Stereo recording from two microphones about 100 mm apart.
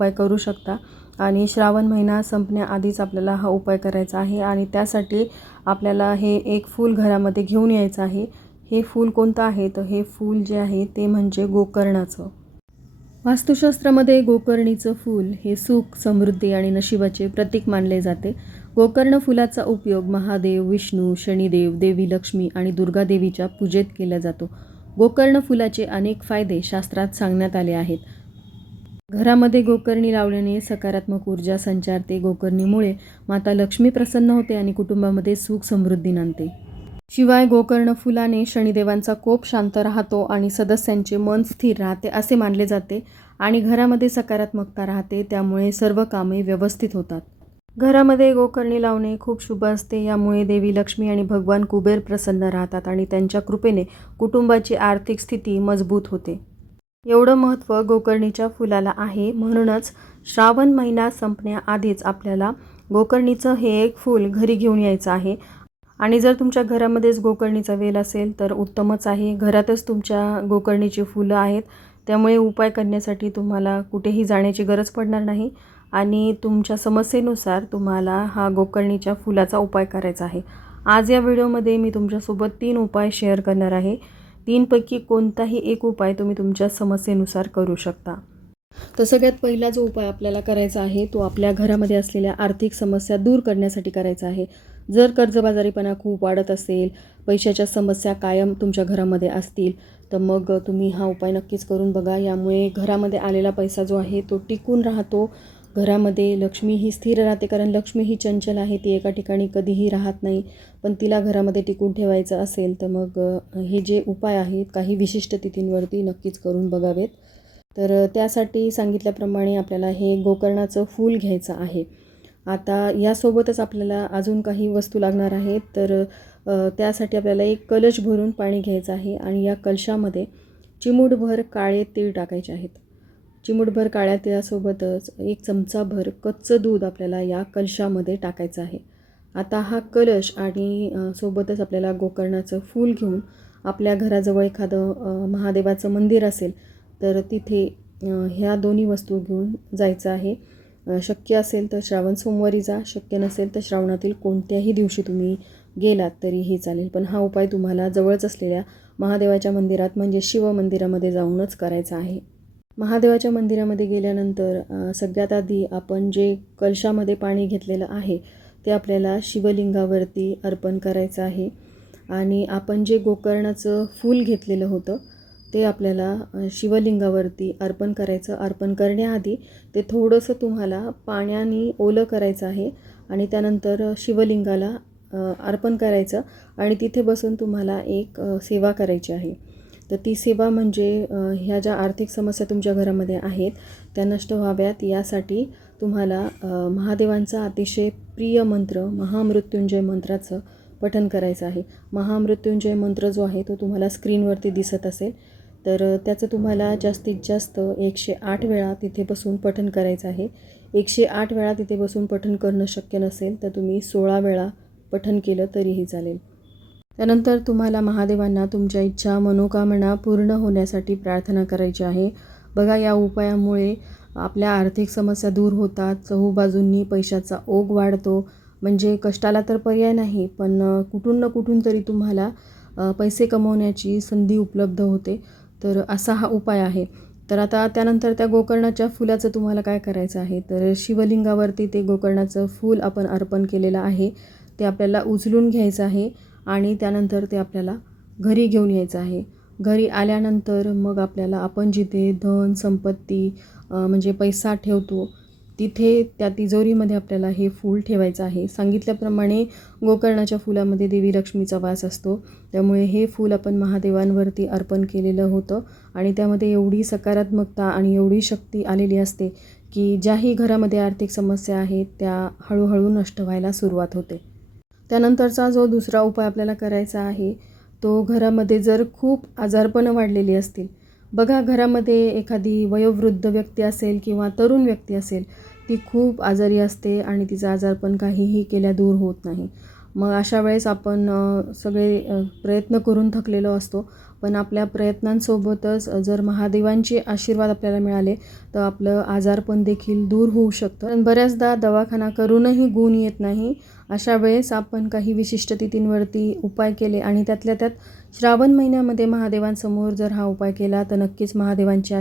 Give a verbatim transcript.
उपाय करू शकता आणि श्रावण महिना संपण्याआधीच आपल्याला हा उपाय करायचा आहे आणि त्यासाठी आपल्याला हे एक फूल घरामध्ये घेऊन यायचं आहे। हे फूल कोणतं आहे तर हे फूल जे आहे ते म्हणजे गोकर्णाचं। वास्तुशास्त्रामध्ये गोकर्णीचं फूल हे सुख, समृद्धी आणि नशिबाचे प्रतीक मानले जाते। गोकर्ण फुलाचा उपयोग महादेव, विष्णू, शनिदेव, देवी लक्ष्मी आणि दुर्गा देवीच्या पूजेत केला जातो। गोकर्ण फुलाचे अनेक फायदे शास्त्रात सांगण्यात आले आहेत। घरामध्ये गोकर्णी लावल्याने सकारात्मक ऊर्जा संचारते। गोकर्णीमुळे माता लक्ष्मी प्रसन्न होते आणि कुटुंबामध्ये सुख समृद्धी नांदते। शिवाय गोकर्ण फुलाने शनिदेवांचा कोप शांत राहतो आणि सदस्यांचे मन स्थिर राहते असे मानले जाते आणि घरामध्ये सकारात्मकता राहते, त्यामुळे सर्व कामे व्यवस्थित होतात। घरामध्ये गोकर्णी लावणे खूप शुभ असते। यामुळे देवी लक्ष्मी आणि भगवान कुबेर प्रसन्न राहतात आणि त्यांच्या कृपेने कुटुंबाची आर्थिक स्थिती मजबूत होते। एवढं महत्त्व गोकर्णीच्या फुलाला आहे, म्हणूनच श्रावण महिना संपण्याआधीच आपल्याला गोकर्णीचं हे एक फूल घरी घेऊन यायचं आहे आणि जर तुमच्या घरामध्येच गोकर्णीचा वेल असेल तर उत्तमच आहे। घरातच तुमच्या गोकर्णीची फुलं आहेत, त्यामुळे उपाय करण्यासाठी तुम्हाला कुठेही जाण्याची गरज पडणार नाही आणि तुमच्या समस्येनुसार तुम्हाला हा गोकर्णीच्या फुलाचा उपाय करायचा आहे। आज या व्हिडिओमध्ये मी तुमच्यासोबत तीन उपाय शेअर करणार आहे। तीनपैकी कोणताही एक उपाय तुम्ही तुमच्या समस्येनुसार करू शकता। तर सगळ्यात पहिला जो उपाय आपल्याला करायचा आहे तो आपल्या घरामध्ये असलेल्या आर्थिक समस्या दूर करण्यासाठी करायचा आहे। जर कर्जबाजारीपणा खूप वाढत असेल, पैशाच्या समस्या कायम तुमच्या घरामध्ये असतील तर मग तुम्ही हा उपाय नक्कीच करून बघा। यामुळे घरामध्ये आलेला पैसा जो आहे तो टिकून राहतो। घरामध्ये लक्ष्मी ही स्थिर राहते, कारण लक्ष्मी ही चंचल आहे, ती एका ठिकाणी कधीही राहत नाही। पण तिला घरामध्ये टिकून ठेवायचं असेल तर मग हे जे उपाय आहेत काही विशिष्ट तिथींवरती नक्कीच करून बघावेत। तर त्यासाठी सांगितल्याप्रमाणे आपल्याला हे गोकर्णाचं फूल घ्यायचं आहे। आता यासोबतच आपल्याला अजून काही वस्तू लागणार आहेत, तर त्यासाठी आपल्याला एक कलश भरून पाणी घ्यायचं आहे आणि या कलशामध्ये चिमूटभर काळे तीळ टाकायचे आहेत। चिमूटभर काळ्या तिळासोबतच एक चमचाभर कच्चं दूध आपल्याला या कलशामध्ये टाकायचं आहे। आता हा कलश आणि सोबतच आपल्याला गोकर्णाचं फूल घेऊन आपल्या घराजवळ एखादं महादेवाचं मंदिर असेल तर तिथे ह्या दोन्ही वस्तू घेऊन जायचं आहे। शक्य असेल तर श्रावण सोमवारी जा, शक्य नसेल तर श्रावणातील कोणत्याही दिवशी तुम्ही गेलात तरीही चालेल, पण हा उपाय तुम्हाला जवळच असलेल्या महादेवाच्या मंदिरात म्हणजे शिव मंदिरामध्ये जाऊनच करायचा आहे। महादेवाच्या मंदिरामध्ये गेल्यानंतर सगळ्यात आधी आपण जे कलशामध्ये पाणी घेतलेलं आहे ते आपल्याला शिवलिंगावरती अर्पण करायचं आहे आणि आपण जे गोकर्णाचं फूल घेतलेलं होतं ते आपल्याला शिवलिंगावरती अर्पण करायचं. अर्पण करण्याआधी ते थोडंसं तुम्हाला पाण्याने ओलं करायचं आहे आणि त्यानंतर शिवलिंगाला अर्पण करायचं आणि तिथे बसून तुम्हाला एक सेवा करायची आहे. तर ती सेवा म्हणजे ह्या ज्या आर्थिक समस्या तुमच्या घरामध्ये आहेत त्या नष्ट व्हाव्यात यासाठी तुम्हाला महादेवांचा अतिशय प्रिय मंत्र महामृत्युंजय मंत्राचं पठण करायचं आहे. महामृत्युंजय मंत्र जो आहे तो तुम्हाला स्क्रीनवरती दिसत असेल, तर त्याचं तुम्हाला जास्तीत जास्त एकशे आठ वेळा तिथे बसून पठण करायचं आहे. एकशे आठ वेळा तिथे बसून पठण करणं शक्य नसेल तर तुम्ही सोळा वेळा पठण केलं तरीही चालेल. त्यानंतर तुम्हाला महादेवांना तुमच्या इच्छा मनोकामना पूर्ण होण्यासाठी प्रार्थना करायची आहे. बघा, या उपायामुळे आपल्या आर्थिक समस्या दूर होतात, चहूबाजूंनी पैशाचा ओघ वाढतो. म्हणजे कष्टाला तर पर्याय नाही, पण कुठून ना कुठून तरी तुम्हाला पैसे कमवण्याची संधी उपलब्ध होते. तर असा हा उपाय आहे. तर आता त्यानंतर त्या गोकर्णाच्या फुलाचं तुम्हाला काय करायचं आहे, तर शिवलिंगावरती ते गोकर्णाचं फूल आपण अर्पण केलेलं आहे ते आपल्याला उचलून घ्यायचं आहे आणि त्यानंतर ते आपल्याला घरी घेऊन यायचं आहे. घरी आल्यानंतर मग आपल्याला आपण जिथे धन संपत्ती म्हणजे पैसा ठेवतो तिथे त्या तिजोरीमध्ये आपल्याला हे फूल ठेवायचं आहे. सांगितल्याप्रमाणे गोकर्णाच्या फुलामध्ये देवी लक्ष्मीचा वास असतो, त्यामुळे हे फूल आपण महादेवांवरती अर्पण केलेलं होतं आणि त्यामध्ये एवढी सकारात्मकता आणि एवढी शक्ती आलेली असते की ज्याही घरामध्ये आर्थिक समस्या आहेत त्या हळूहळू नष्ट व्हायला सुरुवात होते. त्यानंतरचा जो दुसरा उपाय आपल्याला करायचा आहे तो घरामध्ये जर खूप आजारपणं वाढलेली असतील, बघा घरामध्ये एखादी वयोवृद्ध व्यक्ती असेल किंवा तरुण व्यक्ती असेल, ती खूप आजारी असते आणि तिचा आजारपण काहीही केल्या दूर होत नाही. मग अशा वेळेस आपण सगळे प्रयत्न करून थकलेलो असतो, पण आपल्या प्रयत्नांसोबतच जर महादेवांचे आशीर्वाद आपल्याला मिळाले तर आपलं आजारपण देखील दूर होऊ शकतं. पण बऱ्याचदा दवाखाना करूनही गुण येत नाही. अशा वेळेस आपण काही विशिष्ट तिथींवरती उपाय केले आणि त्यातल्या त्यात श्रावण महिन्यामध्ये महादेवांसमोर जर हा उपाय केला तर नक्कीच महादेवांची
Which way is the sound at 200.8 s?
25° right (ahead or behind).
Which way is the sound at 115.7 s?
50° right (ahead or behind).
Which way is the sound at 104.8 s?
25° right (ahead or behind).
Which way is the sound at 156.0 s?
30° right (ahead or behind).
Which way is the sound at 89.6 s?
90° right.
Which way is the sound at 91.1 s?
20° right (ahead or behind).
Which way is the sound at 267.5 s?
30° right (ahead or behind).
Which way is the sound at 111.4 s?
25° right (ahead or behind).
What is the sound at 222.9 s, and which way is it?
Speech, 30° right (ahead or behind).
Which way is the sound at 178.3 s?
25° right (ahead or behind).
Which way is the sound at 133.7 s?
20° right (ahead or behind).